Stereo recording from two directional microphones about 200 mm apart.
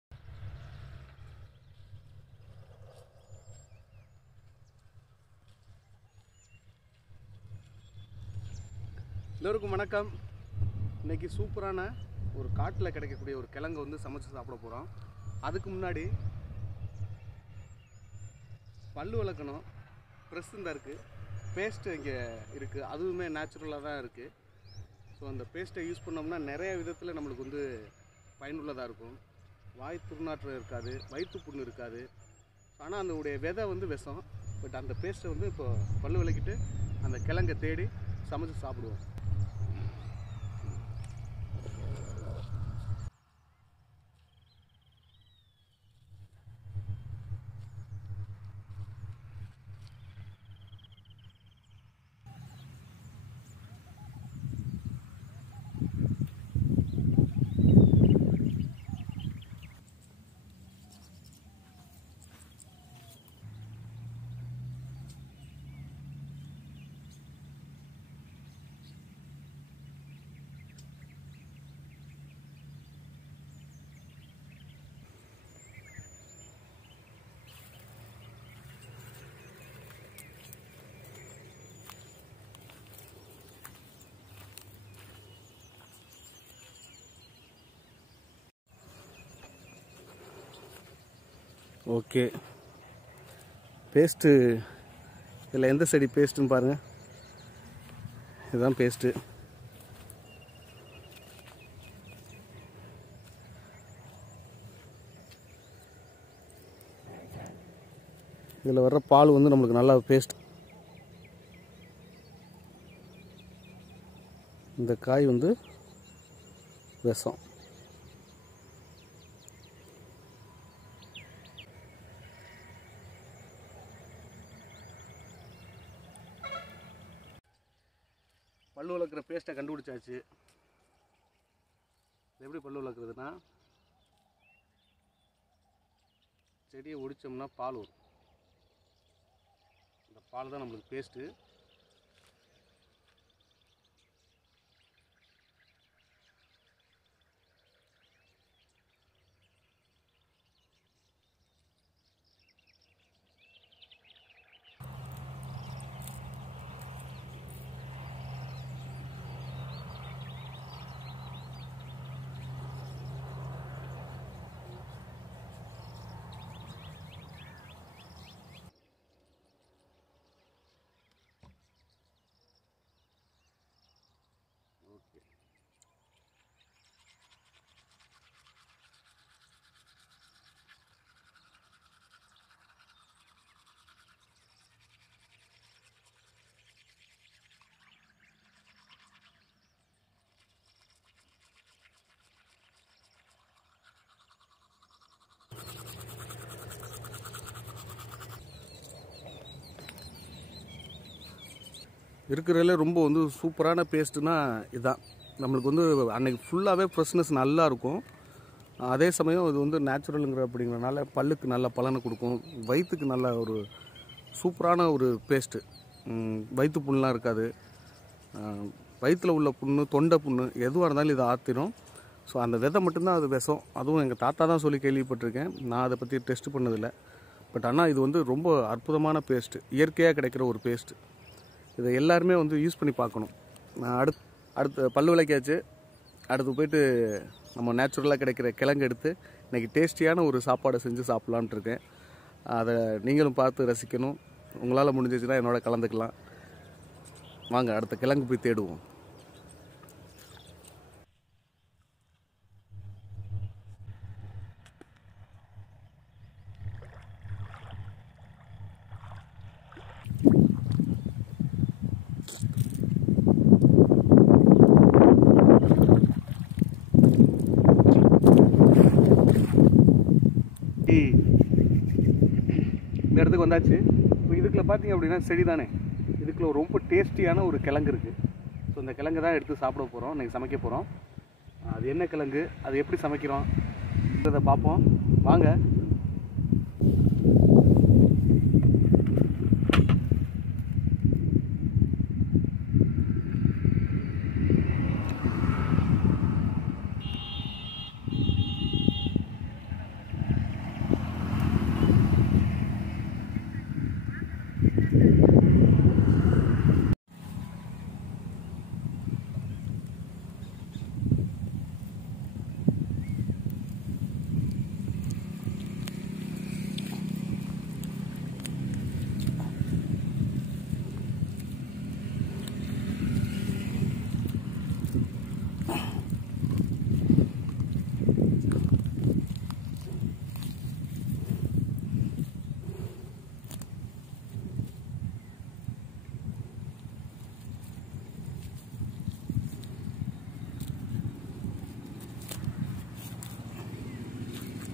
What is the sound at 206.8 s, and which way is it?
Speech, centre (ahead or behind).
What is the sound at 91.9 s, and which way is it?
Speech, 10° right (ahead or behind).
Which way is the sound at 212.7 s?
15° right (ahead or behind).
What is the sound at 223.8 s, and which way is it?
Speech, centre (ahead or behind).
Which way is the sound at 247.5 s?
Centre (ahead or behind).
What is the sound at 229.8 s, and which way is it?
Speech, 5° right (ahead or behind).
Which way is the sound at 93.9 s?
15° right (ahead or behind).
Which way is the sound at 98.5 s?
Centre (ahead or behind).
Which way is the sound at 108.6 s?
15° left (ahead or behind).